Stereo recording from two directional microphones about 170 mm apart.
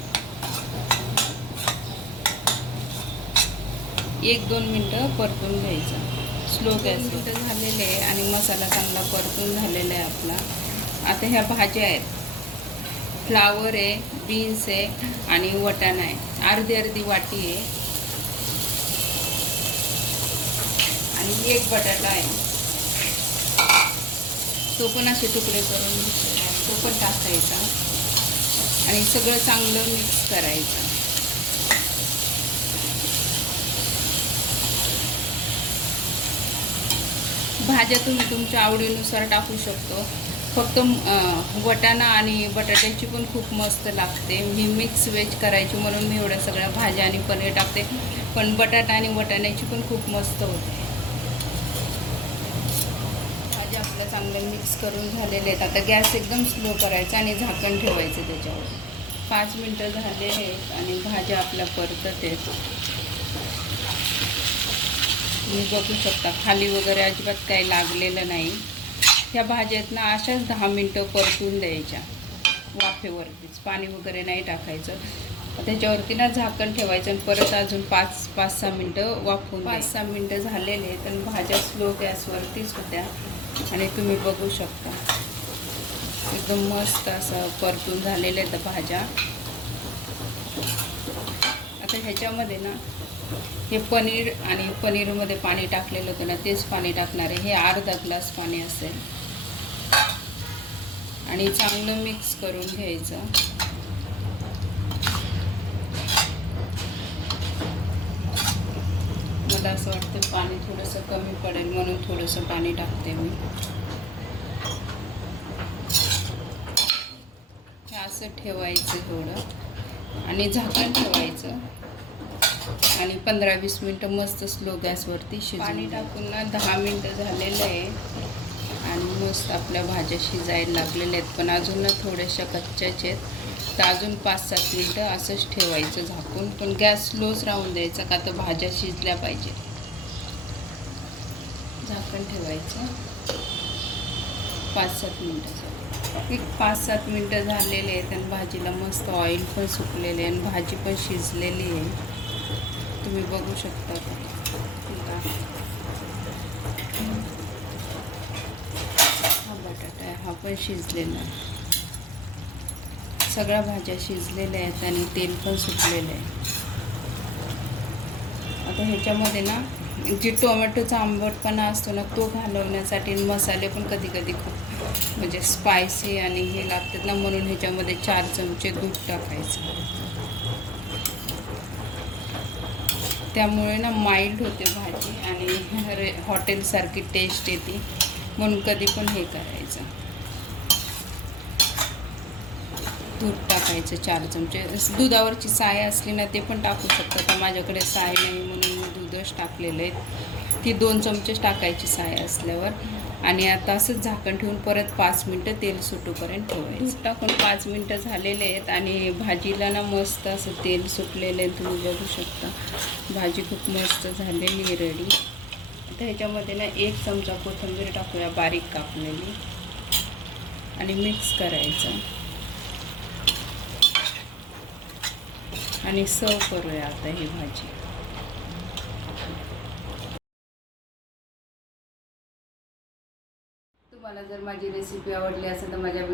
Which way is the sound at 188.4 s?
60° left (ahead or behind).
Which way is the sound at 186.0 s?
60° left (ahead or behind).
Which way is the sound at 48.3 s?
55° left (ahead or behind).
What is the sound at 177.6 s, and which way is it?
A woman's voice, 60° left (ahead or behind).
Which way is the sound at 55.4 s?
50° left (ahead or behind).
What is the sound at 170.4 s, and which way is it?
A woman's voice, 60° left (ahead or behind).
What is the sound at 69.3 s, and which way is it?
A woman's voice, 60° left (ahead or behind).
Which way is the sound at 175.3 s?
65° left (ahead or behind).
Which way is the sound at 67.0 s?
70° left (ahead or behind).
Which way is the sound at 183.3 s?
60° left (ahead or behind).